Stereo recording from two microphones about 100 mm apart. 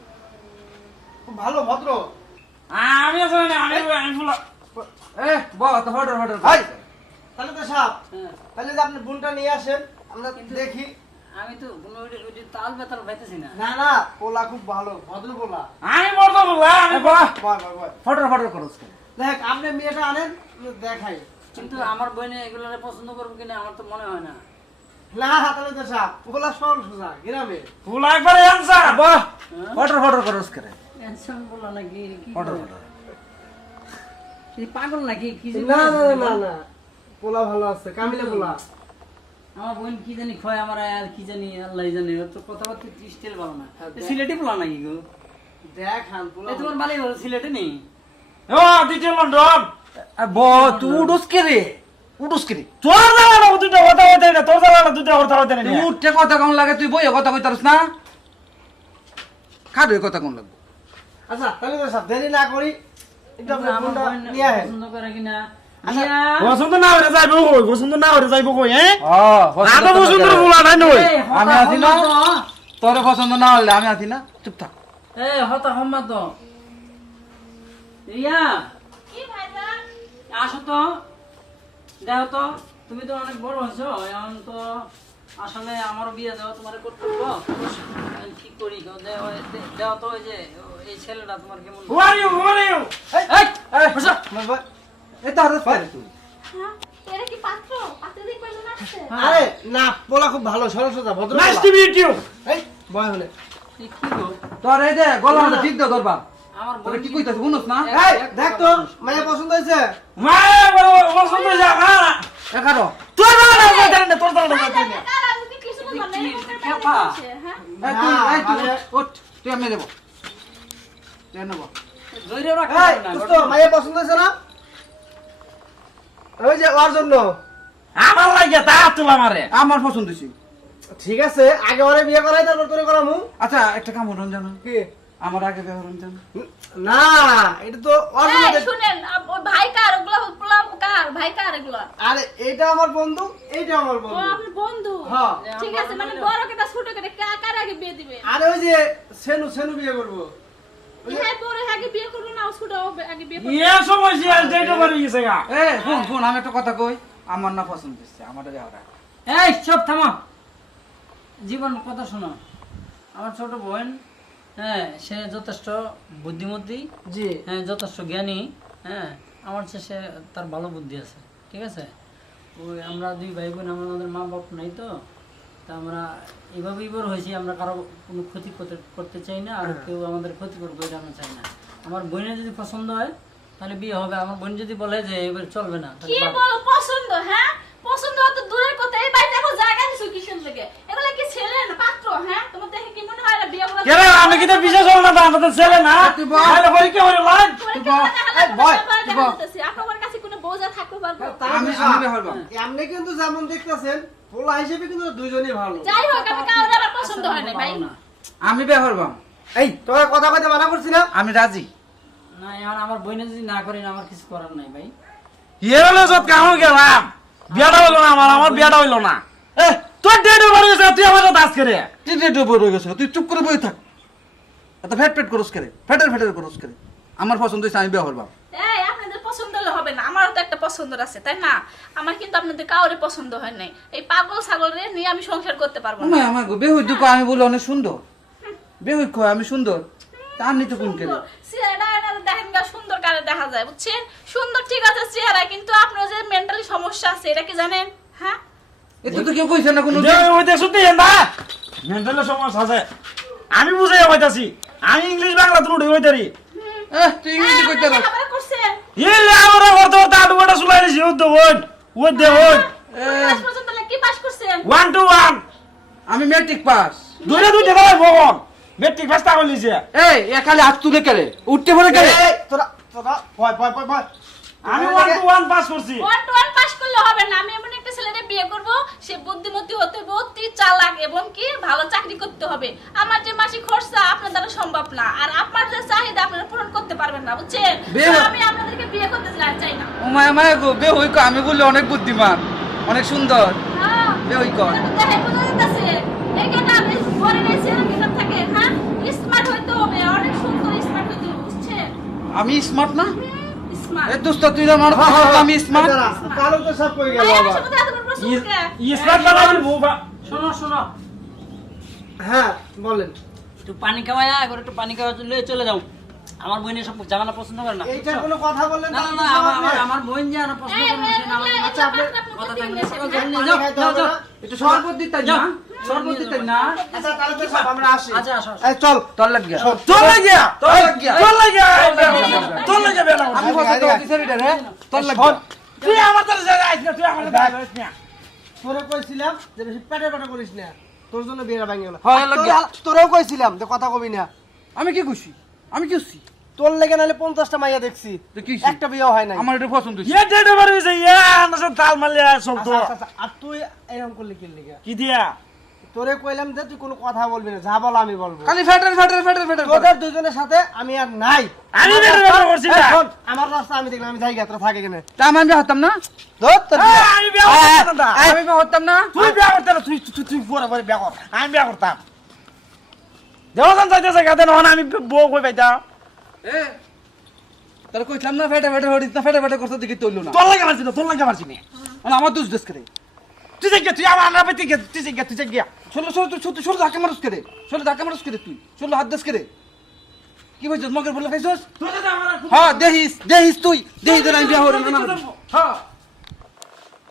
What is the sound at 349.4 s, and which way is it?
A man's voice, 15° right (ahead or behind).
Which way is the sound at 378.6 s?
10° left (ahead or behind).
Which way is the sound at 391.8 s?
45° right (ahead or behind).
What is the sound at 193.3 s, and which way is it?
A woman's voice, centre (ahead or behind).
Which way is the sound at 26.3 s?
20° left (ahead or behind).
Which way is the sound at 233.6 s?
Centre (ahead or behind).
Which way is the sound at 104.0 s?
Centre (ahead or behind).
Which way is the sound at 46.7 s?
5° left (ahead or behind).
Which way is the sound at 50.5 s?
15° right (ahead or behind).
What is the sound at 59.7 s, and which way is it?
Speech, 5° right (ahead or behind).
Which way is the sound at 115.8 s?
Centre (ahead or behind).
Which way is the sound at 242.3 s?
Centre (ahead or behind).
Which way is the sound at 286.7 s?
Centre (ahead or behind).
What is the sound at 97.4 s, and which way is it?
Speech, 5° left (ahead or behind).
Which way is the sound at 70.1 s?
Centre (ahead or behind).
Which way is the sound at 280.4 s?
Centre (ahead or behind).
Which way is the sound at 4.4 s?
Centre (ahead or behind).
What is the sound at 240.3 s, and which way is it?
Speech, 20° left (ahead or behind).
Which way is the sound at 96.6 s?
Centre (ahead or behind).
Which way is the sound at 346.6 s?
15° left (ahead or behind).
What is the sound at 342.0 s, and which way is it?
Speech, 5° right (ahead or behind).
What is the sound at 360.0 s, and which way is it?
A man's voice, 15° left (ahead or behind).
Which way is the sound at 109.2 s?
30° left (ahead or behind).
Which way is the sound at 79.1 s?
Centre (ahead or behind).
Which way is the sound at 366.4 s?
5° left (ahead or behind).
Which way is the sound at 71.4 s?
Centre (ahead or behind).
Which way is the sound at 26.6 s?
Centre (ahead or behind).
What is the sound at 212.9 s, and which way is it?
A man's voice, 10° left (ahead or behind).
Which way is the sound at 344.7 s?
15° right (ahead or behind).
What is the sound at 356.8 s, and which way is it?
A man's voice, 25° left (ahead or behind).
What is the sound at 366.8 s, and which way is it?
A woman's voice, 30° left (ahead or behind).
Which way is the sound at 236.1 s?
60° right (ahead or behind).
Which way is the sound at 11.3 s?
5° left (ahead or behind).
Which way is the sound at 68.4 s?
5° right (ahead or behind).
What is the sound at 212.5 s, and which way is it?
Speech, 30° left (ahead or behind).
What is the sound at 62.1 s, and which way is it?
A woman's voice, 20° left (ahead or behind).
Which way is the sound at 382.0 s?
15° left (ahead or behind).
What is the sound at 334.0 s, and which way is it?
Speech, 5° right (ahead or behind).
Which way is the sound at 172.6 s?
5° right (ahead or behind).